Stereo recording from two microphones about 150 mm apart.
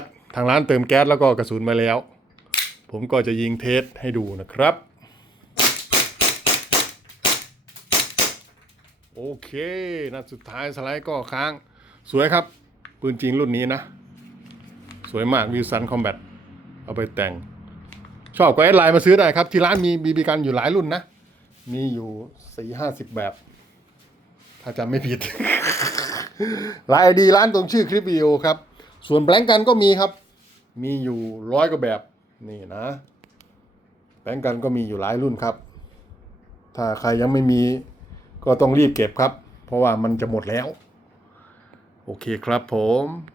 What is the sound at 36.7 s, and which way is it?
Speech, 20° left (ahead or behind).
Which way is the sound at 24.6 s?
Centre (ahead or behind).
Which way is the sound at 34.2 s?
15° left (ahead or behind).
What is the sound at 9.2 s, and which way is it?
Speech, 5° left (ahead or behind).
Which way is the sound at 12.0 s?
10° right (ahead or behind).